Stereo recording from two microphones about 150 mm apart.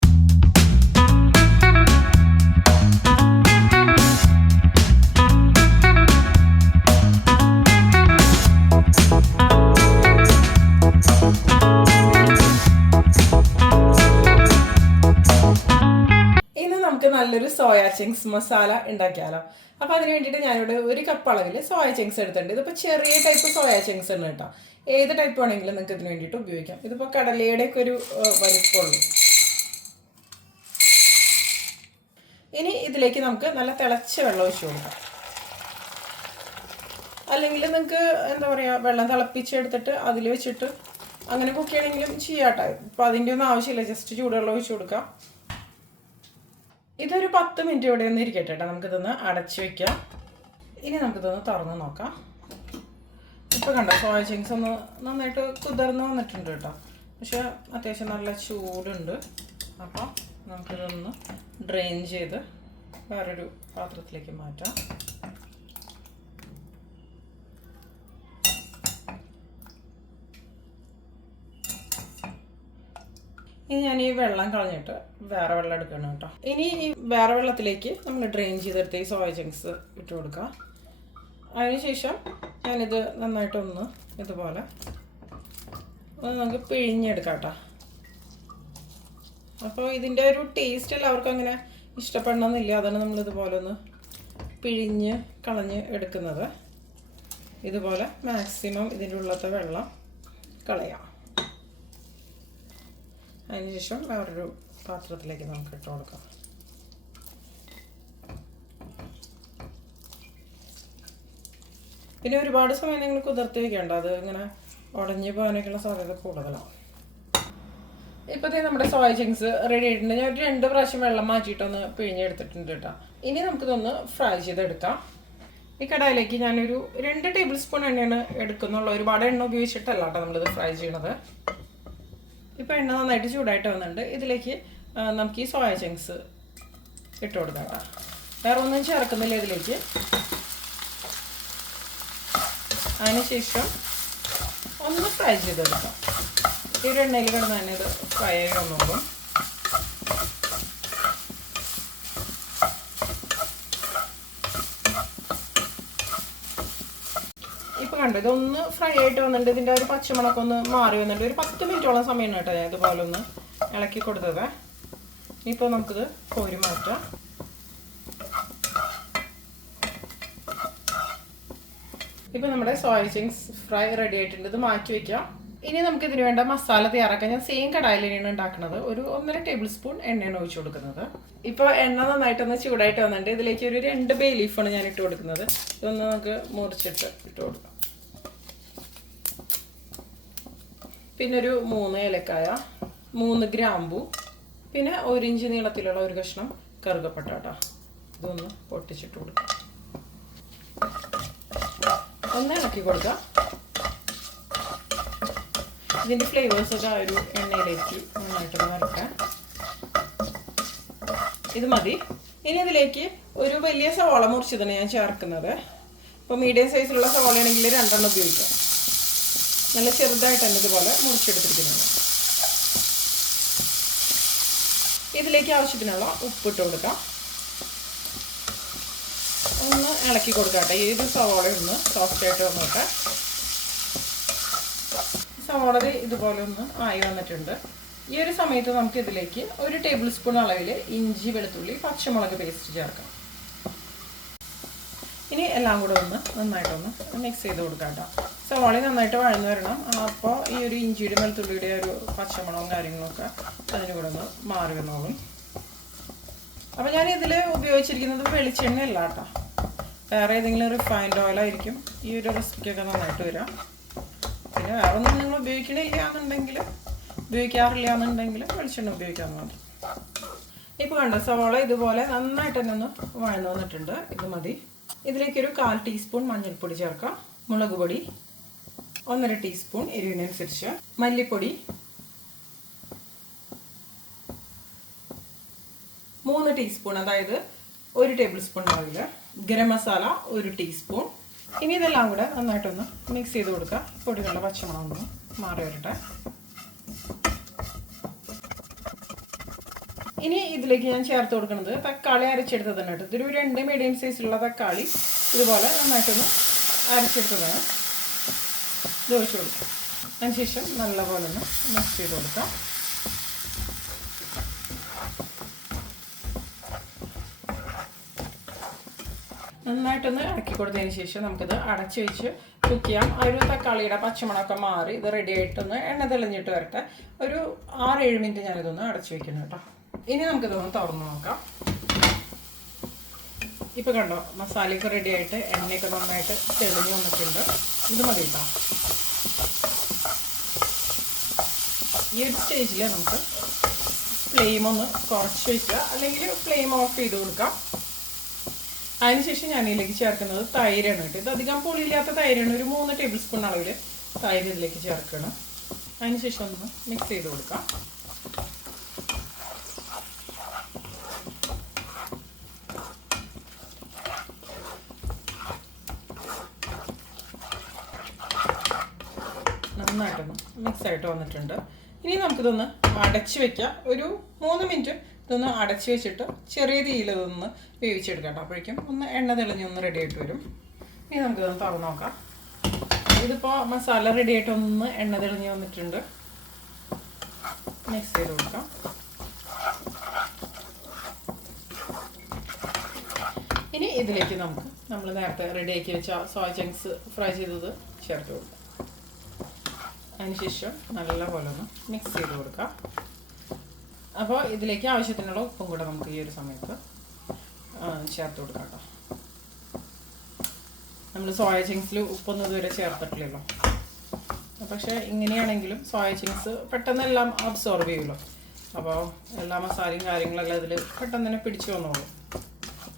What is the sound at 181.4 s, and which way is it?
A woman's voice, 40° left (ahead or behind).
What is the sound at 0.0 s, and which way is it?
Music, centre (ahead or behind).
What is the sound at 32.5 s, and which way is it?
A woman's voice, 30° right (ahead or behind).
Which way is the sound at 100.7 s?
30° right (ahead or behind).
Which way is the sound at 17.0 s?
30° right (ahead or behind).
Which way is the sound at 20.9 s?
30° right (ahead or behind).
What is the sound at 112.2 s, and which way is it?
Speech, 35° right (ahead or behind).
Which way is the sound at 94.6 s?
35° right (ahead or behind).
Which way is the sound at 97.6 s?
40° right (ahead or behind).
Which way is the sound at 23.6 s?
30° right (ahead or behind).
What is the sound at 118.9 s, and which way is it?
A woman's voice, 35° right (ahead or behind).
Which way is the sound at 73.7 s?
30° right (ahead or behind).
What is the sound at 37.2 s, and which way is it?
Speech, 30° right (ahead or behind).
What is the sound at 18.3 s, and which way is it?
Speech, 30° right (ahead or behind).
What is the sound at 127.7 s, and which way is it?
Speech, 25° right (ahead or behind).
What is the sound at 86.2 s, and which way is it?
A woman's voice, 35° right (ahead or behind).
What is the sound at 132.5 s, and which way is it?
A woman's voice, 40° right (ahead or behind).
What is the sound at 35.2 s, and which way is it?
Coin, 20° left (ahead or behind).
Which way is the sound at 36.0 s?
10° left (ahead or behind).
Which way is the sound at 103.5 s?
30° right (ahead or behind).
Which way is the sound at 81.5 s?
30° right (ahead or behind).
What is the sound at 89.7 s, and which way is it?
A woman's voice, 40° right (ahead or behind).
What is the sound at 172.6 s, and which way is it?
A woman's voice, 30° right (ahead or behind).